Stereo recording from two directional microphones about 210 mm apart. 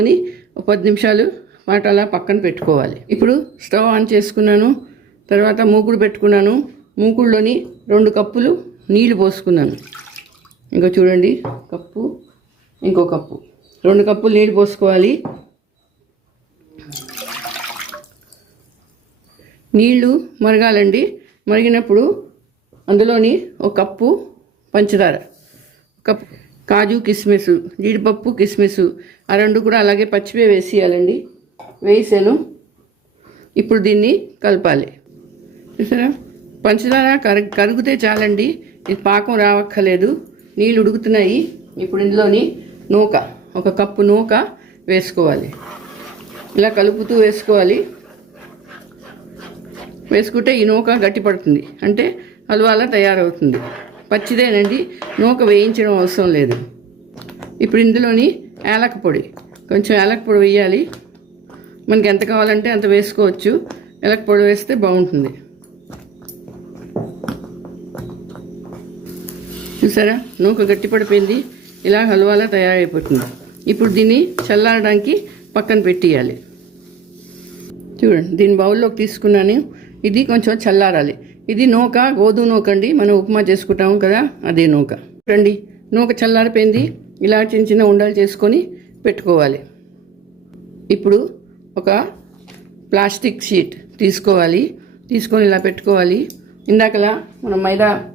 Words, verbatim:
అని ఒక పది నిమిషాలు పాటు అలా పక్కన పెట్టుకోవాలి. ఇప్పుడు స్టవ్ ఆన్ చేసుకున్నాను. తర్వాత మూకుడు పెట్టుకున్నాను. మూకుడులోని రెండు కప్పులు నీళ్లు పోసుకున్నాను. ఇంకో చూడండి, కప్పు ఇంకో కప్పు, రెండు కప్పులు నీళ్ళు పోసుకోవాలి. నీళ్ళు మరగాలండి. మరిగినప్పుడు అందులోని ఒక కప్పు పంచదార, కప్పు కాజు కిస్మిస్, జీడిపప్పు కిస్మిస్ ఆ రెండు కూడా అలాగే పచ్చివే వేసేయాలండి. వేసాను. ఇప్పుడు దీన్ని కలపాలి. చూసారా, పంచదార కరు కరిగితే చాలండి, ఇది పాకం రావక్కర్లేదు. నీళ్ళు ఉడుకుతున్నాయి. ఇప్పుడు ఇందులోని నూక, ఒక కప్పు నూక వేసుకోవాలి. ఇలా కలుపుతూ వేసుకోవాలి. వేసుకుంటే ఈ నూక గట్టిపడుతుంది, అంటే హల్వాలా తయారవుతుంది. పచ్చిదేనండి, నూక వేయించడం అవసరం లేదు. ఇప్పుడు ఇందులోని యాలక పొడి, కొంచెం యాలక పొడి వేయాలి. మనకి ఎంత కావాలంటే అంత వేసుకోవచ్చు. యాలక పొడి వేస్తే బాగుంటుంది. చూసారా, నూక గట్టిపడిపోయింది. ఇలా హల్వాలా తయారైపోతుంది. ఇప్పుడు దీన్ని చల్లారడానికి పక్కన పెట్టేయాలి. చూడండి, దీన్ని బౌల్లోకి తీసుకున్నాను. ఇది కొంచెం చల్లారాలి. ఇది నూక, గోధుమ నూక అండి, మనం ఉప్మా చేసుకుంటాము కదా, అదే నూక. రండి, నూక చల్లారిపోయింది. ఇలా చిన్న చిన్న ఉండలు చేసుకొని పెట్టుకోవాలి. ఇప్పుడు ఒక ప్లాస్టిక్ షీట్ తీసుకోవాలి. తీసుకొని ఇలా పెట్టుకోవాలి. ఇందాకలా మనం మైదా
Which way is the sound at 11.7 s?
30° right (ahead or behind).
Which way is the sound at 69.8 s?
45° right (ahead or behind).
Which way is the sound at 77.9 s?
45° right (ahead or behind).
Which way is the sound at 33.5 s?
45° right (ahead or behind).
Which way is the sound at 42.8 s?
35° right (ahead or behind).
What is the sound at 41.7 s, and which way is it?
Speech, 20° right (ahead or behind).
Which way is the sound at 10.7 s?
45° right (ahead or behind).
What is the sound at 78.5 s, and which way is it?
Speech, 45° right (ahead or behind).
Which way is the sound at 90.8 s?
40° right (ahead or behind).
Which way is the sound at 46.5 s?
40° right (ahead or behind).